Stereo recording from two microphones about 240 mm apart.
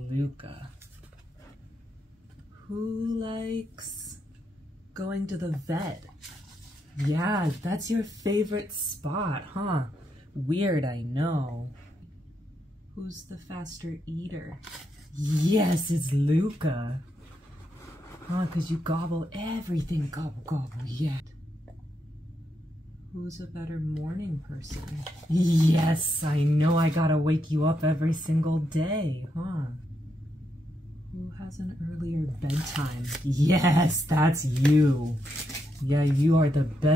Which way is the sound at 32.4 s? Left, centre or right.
Centre.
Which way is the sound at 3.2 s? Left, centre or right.
Centre.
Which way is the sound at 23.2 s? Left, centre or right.
Centre.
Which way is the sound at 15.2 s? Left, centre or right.
Centre.